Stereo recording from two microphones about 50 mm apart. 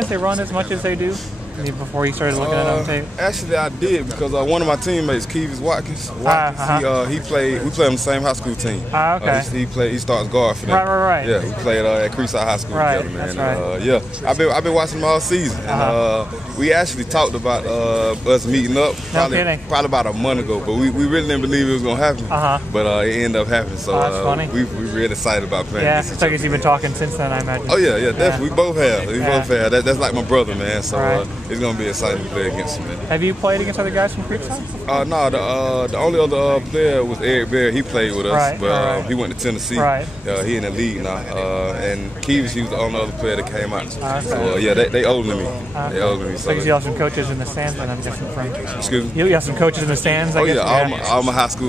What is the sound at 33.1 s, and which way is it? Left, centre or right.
Speech, right.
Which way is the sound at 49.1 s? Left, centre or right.
Right.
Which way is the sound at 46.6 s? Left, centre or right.
Right.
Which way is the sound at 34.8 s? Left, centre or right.
Centre.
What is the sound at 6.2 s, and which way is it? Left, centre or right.
A man's voice, right.